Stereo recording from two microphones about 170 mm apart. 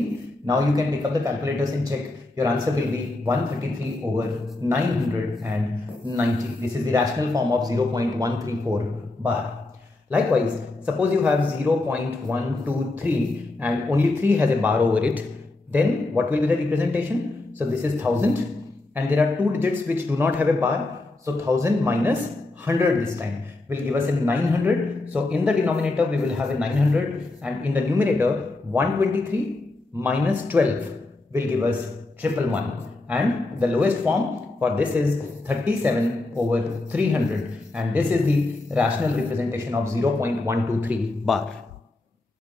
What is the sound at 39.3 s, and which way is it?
A man's voice, 15° right (ahead or behind).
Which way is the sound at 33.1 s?
10° right (ahead or behind).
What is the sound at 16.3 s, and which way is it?
A man's voice, 10° right (ahead or behind).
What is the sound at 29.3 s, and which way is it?
A man's voice, 10° right (ahead or behind).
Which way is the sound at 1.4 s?
20° right (ahead or behind).